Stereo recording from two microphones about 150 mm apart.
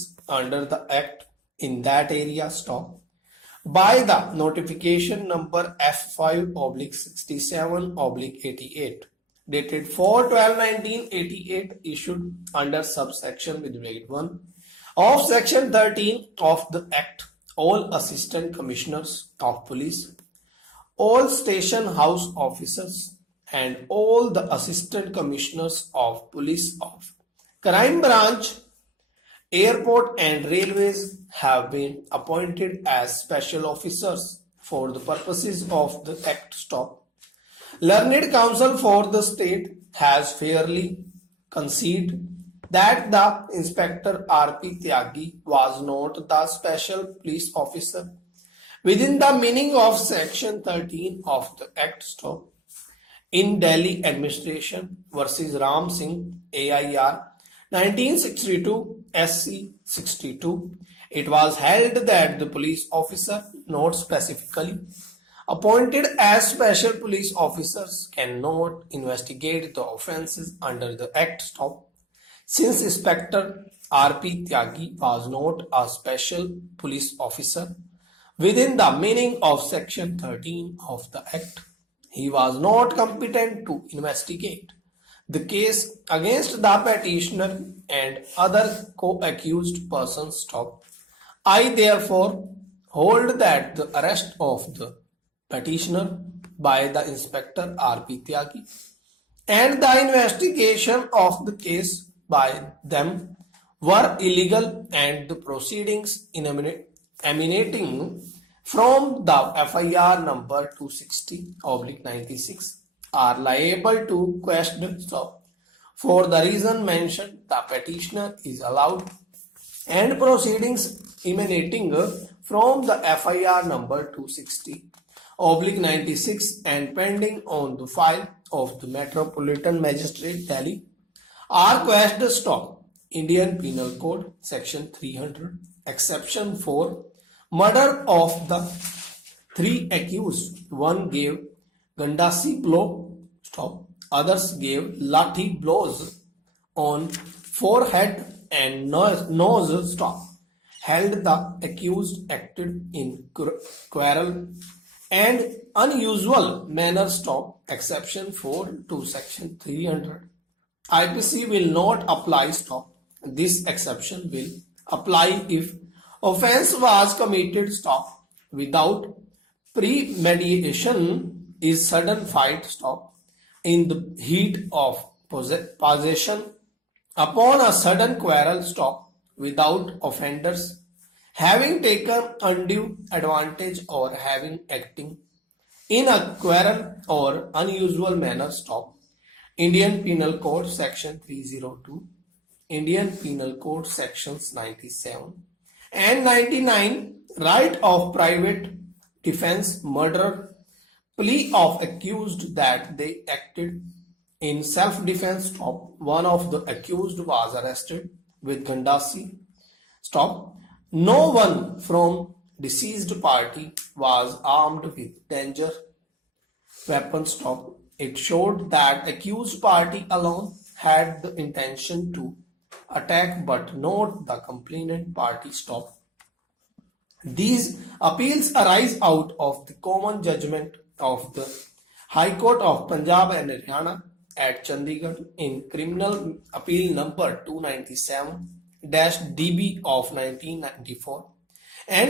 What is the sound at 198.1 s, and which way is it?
Speech, 45° right (ahead or behind).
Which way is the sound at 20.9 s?
40° right (ahead or behind).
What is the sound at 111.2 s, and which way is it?
Speech, 40° right (ahead or behind).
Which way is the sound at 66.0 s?
40° right (ahead or behind).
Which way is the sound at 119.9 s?
30° right (ahead or behind).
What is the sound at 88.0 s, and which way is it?
Speech, 35° right (ahead or behind).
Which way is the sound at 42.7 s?
40° right (ahead or behind).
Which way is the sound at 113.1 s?
40° right (ahead or behind).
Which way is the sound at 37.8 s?
45° right (ahead or behind).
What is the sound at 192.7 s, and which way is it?
Speech, 45° right (ahead or behind).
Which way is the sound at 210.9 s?
40° right (ahead or behind).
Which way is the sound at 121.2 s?
30° right (ahead or behind).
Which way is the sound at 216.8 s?
40° right (ahead or behind).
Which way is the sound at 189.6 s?
40° right (ahead or behind).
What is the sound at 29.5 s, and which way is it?
Speech, 45° right (ahead or behind).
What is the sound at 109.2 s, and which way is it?
Speech, 40° right (ahead or behind).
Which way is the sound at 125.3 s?
35° right (ahead or behind).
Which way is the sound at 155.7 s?
40° right (ahead or behind).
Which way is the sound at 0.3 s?
45° right (ahead or behind).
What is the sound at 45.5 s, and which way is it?
Speech, 40° right (ahead or behind).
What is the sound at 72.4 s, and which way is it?
Speech, 35° right (ahead or behind).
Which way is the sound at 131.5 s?
45° right (ahead or behind).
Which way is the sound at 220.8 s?
45° right (ahead or behind).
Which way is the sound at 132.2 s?
40° right (ahead or behind).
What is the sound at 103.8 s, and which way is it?
Speech, 40° right (ahead or behind).